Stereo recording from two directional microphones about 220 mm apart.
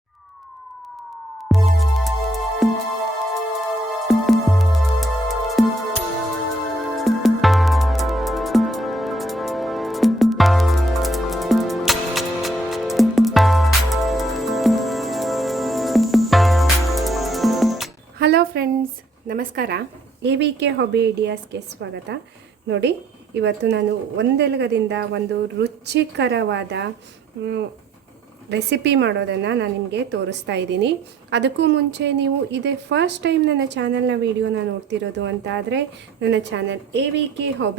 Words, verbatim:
Hello friends, ನಮಸ್ಕಾರ. A V K hobby ಐಡಿಯಾಸ್ಗೆ ಸ್ವಾಗತ. ನೋಡಿ, ಇವತ್ತು ನಾನು ಒಂದೆಲಗದಿಂದ ಒಂದು ರುಚಿಕರವಾದ ರೆಸಿಪಿ ಮಾಡೋದನ್ನು ನಾನು ನಿಮಗೆ ತೋರಿಸ್ತಾ ಇದ್ದೀನಿ. ಅದಕ್ಕೂ ಮುಂಚೆ ನೀವು ಇದೇ ಫಸ್ಟ್ ಟೈಮ್ ನನ್ನ ಚಾನಲ್ನ ವೀಡಿಯೋನ ನೋಡ್ತಿರೋದು ಅಂತ ಆದರೆ ನನ್ನ channel A V K hobby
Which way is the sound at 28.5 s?
50° right (ahead or behind).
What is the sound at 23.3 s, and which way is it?
A woman's voice, 50° right (ahead or behind).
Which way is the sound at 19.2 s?
40° right (ahead or behind).